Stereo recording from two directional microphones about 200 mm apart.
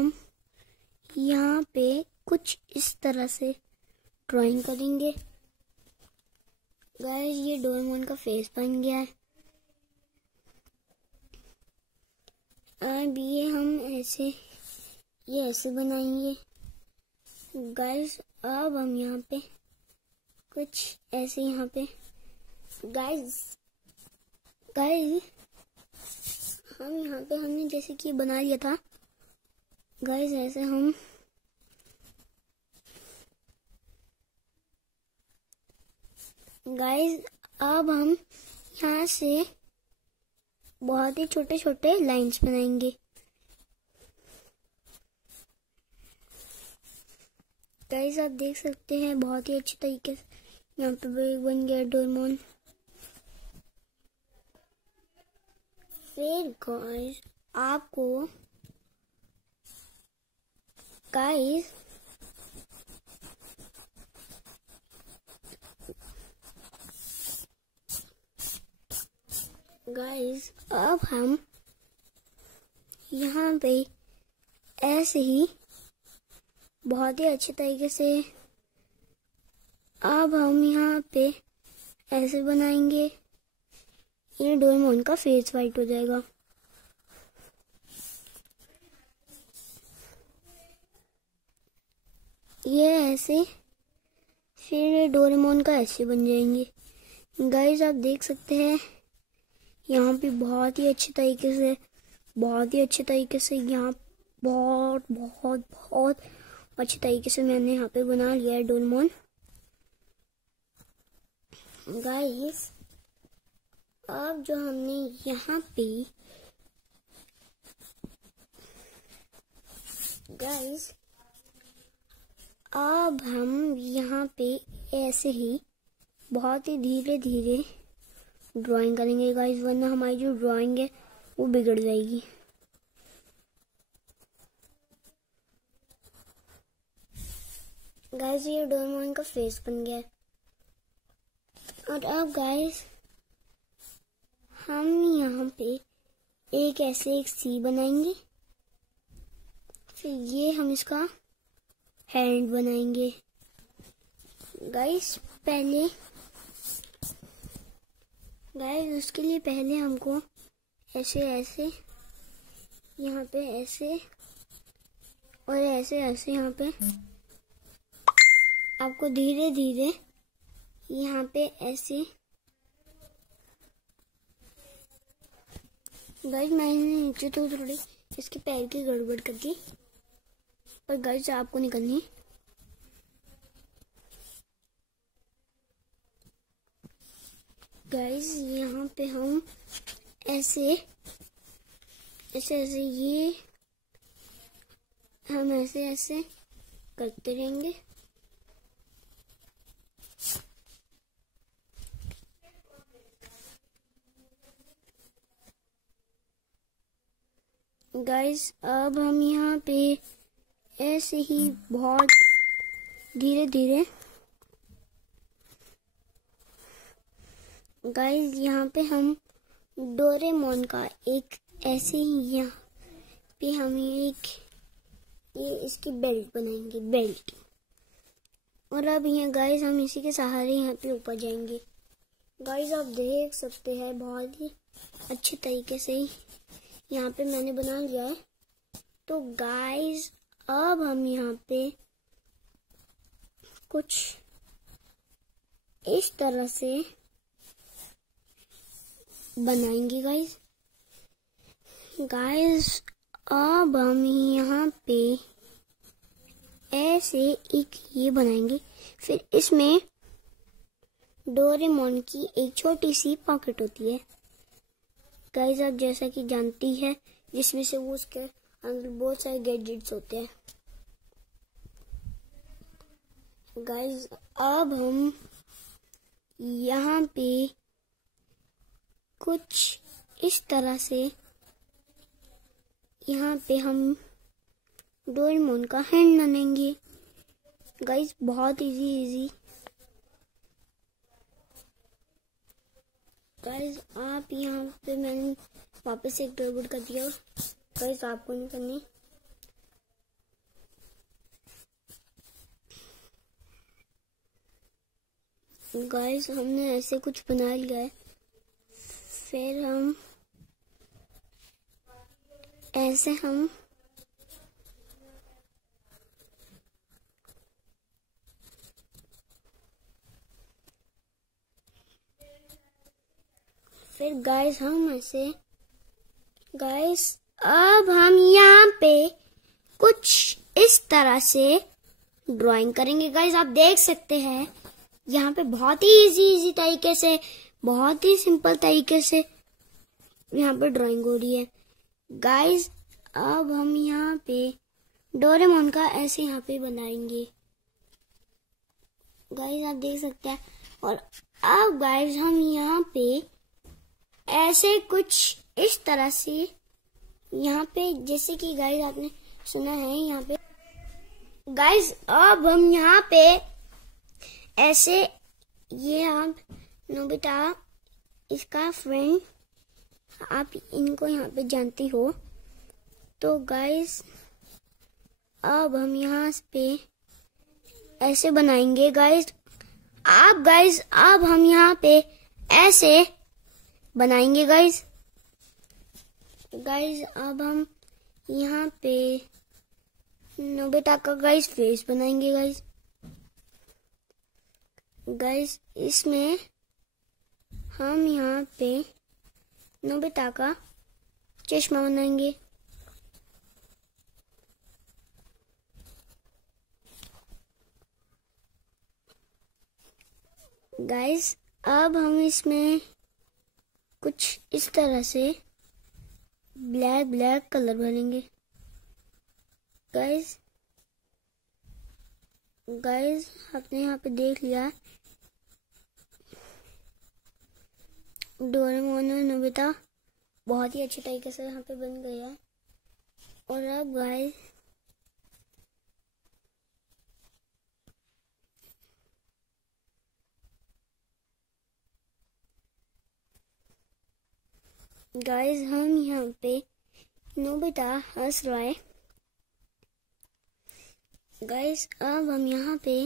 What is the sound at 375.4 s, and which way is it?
A child's voice, 45° right (ahead or behind).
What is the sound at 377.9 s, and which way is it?
Speech, 45° right (ahead or behind).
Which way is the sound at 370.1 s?
45° right (ahead or behind).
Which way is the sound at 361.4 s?
25° right (ahead or behind).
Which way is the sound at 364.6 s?
55° right (ahead or behind).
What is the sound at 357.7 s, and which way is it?
A child's voice, 25° right (ahead or behind).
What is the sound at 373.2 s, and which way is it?
A child's voice, 45° right (ahead or behind).